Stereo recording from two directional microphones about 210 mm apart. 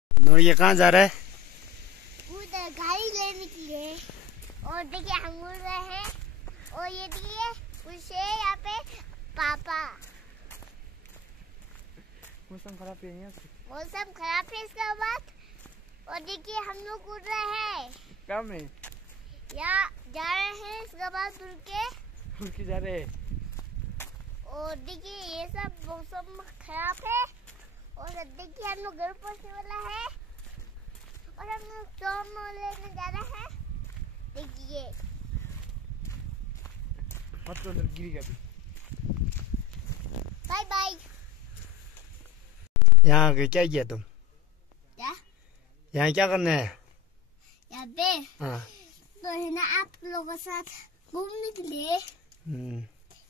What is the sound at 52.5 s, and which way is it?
Speech, 5° right (ahead or behind).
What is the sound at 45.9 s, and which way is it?
Speech, 5° right (ahead or behind).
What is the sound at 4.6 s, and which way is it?
A child's voice, 5° right (ahead or behind).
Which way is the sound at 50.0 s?
15° left (ahead or behind).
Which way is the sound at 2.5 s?
35° right (ahead or behind).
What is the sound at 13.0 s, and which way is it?
A child's voice, centre (ahead or behind).